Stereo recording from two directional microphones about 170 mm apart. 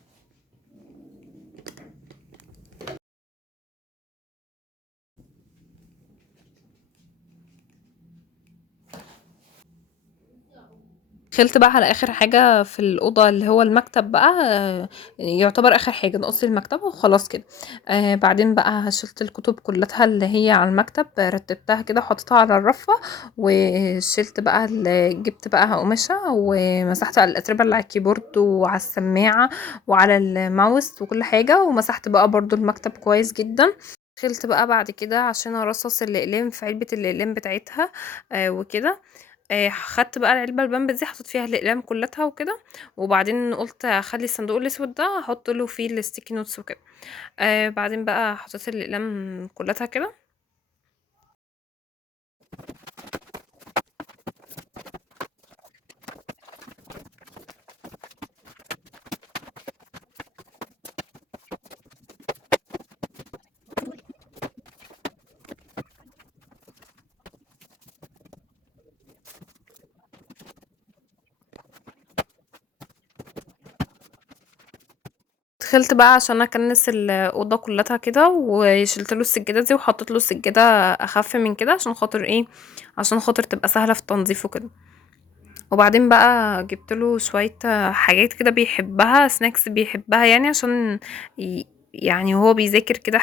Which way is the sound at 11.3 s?
50° left (ahead or behind).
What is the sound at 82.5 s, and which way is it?
Speech, centre (ahead or behind).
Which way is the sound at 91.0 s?
5° left (ahead or behind).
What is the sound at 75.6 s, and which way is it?
Speech, 20° left (ahead or behind).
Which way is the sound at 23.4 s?
20° left (ahead or behind).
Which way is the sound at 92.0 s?
5° left (ahead or behind).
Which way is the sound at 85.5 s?
15° left (ahead or behind).